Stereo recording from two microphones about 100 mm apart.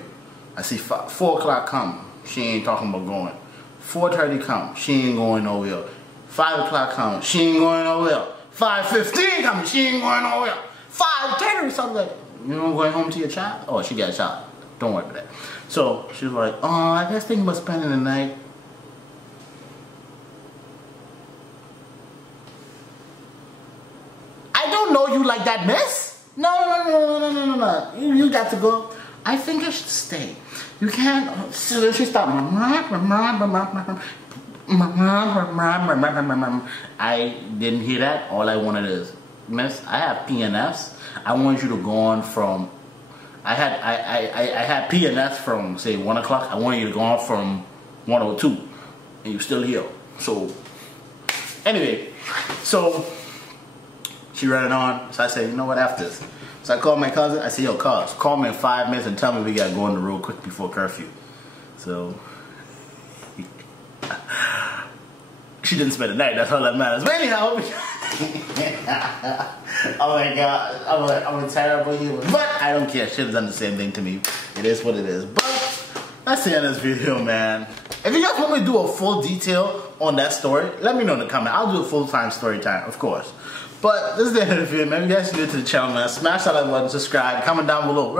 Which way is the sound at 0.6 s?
15° left (ahead or behind).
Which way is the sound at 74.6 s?
Centre (ahead or behind).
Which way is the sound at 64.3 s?
15° left (ahead or behind).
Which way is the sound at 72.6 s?
20° left (ahead or behind).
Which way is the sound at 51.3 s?
10° left (ahead or behind).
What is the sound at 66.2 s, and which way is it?
A man's voice, 15° left (ahead or behind).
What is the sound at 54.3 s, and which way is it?
Speech, 10° left (ahead or behind).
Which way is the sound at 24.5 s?
15° left (ahead or behind).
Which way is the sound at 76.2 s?
20° left (ahead or behind).